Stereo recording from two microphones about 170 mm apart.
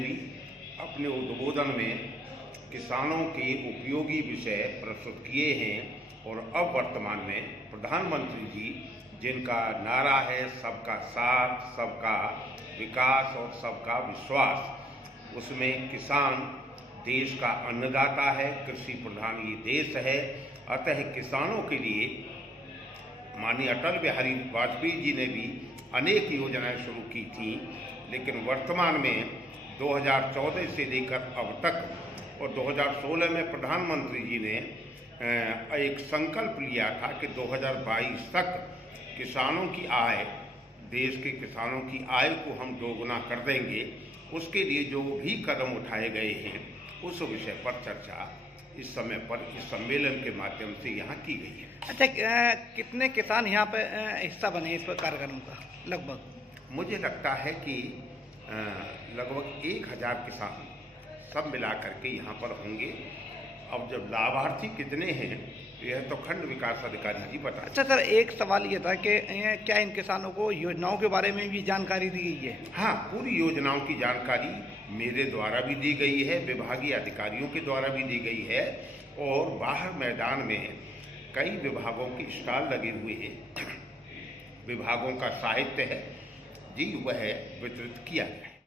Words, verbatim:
अपने उद्बोधन में किसानों के उपयोगी विषय प्रस्तुत किए हैं और अब वर्तमान में प्रधानमंत्री जी जिनका नारा है सबका साथ, सबका विकास और सबका विश्वास, उसमें किसान देश का अन्नदाता है, कृषि प्रधान ये देश है। अतः किसानों के लिए माननीय अटल बिहारी वाजपेयी जी ने भी अनेक योजनाएं शुरू की थी, लेकिन वर्तमान में दो हज़ार चौदह से लेकर अब तक और दो हज़ार सोलह में प्रधानमंत्री जी ने एक संकल्प लिया था कि दो हज़ार बाईस तक किसानों की आय, देश के किसानों की आय को हम दोगुना कर देंगे। उसके लिए जो भी कदम उठाए गए हैं उस विषय पर चर्चा इस समय पर इस सम्मेलन के माध्यम से यहाँ की गई है। अच्छा, कितने किसान यहाँ पे हिस्सा बने इस कार्यक्रम का? लगभग मुझे लगता है कि लगभग एक हज़ार किसान सब मिला करके यहाँ पर होंगे। अब जब लाभार्थी कितने हैं यह तो खंड विकास अधिकारी जी बता। अच्छा सर, एक सवाल ये था कि क्या इन किसानों को योजनाओं के बारे में भी जानकारी दी गई है? हाँ, पूरी योजनाओं की जानकारी मेरे द्वारा भी दी गई है, विभागीय अधिकारियों के द्वारा भी दी गई है और बाहर मैदान में कई विभागों के स्टॉल लगे हुए हैं, विभागों का साहित्य है जी वह वितरित किया गया है।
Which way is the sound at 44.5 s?
10° right (ahead or behind).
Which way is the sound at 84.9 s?
5° right (ahead or behind).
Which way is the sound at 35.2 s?
5° right (ahead or behind).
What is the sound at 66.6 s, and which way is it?
A man's voice, 10° right (ahead or behind).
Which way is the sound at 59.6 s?
10° right (ahead or behind).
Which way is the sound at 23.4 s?
5° right (ahead or behind).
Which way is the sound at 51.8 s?
10° right (ahead or behind).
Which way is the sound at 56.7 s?
10° right (ahead or behind).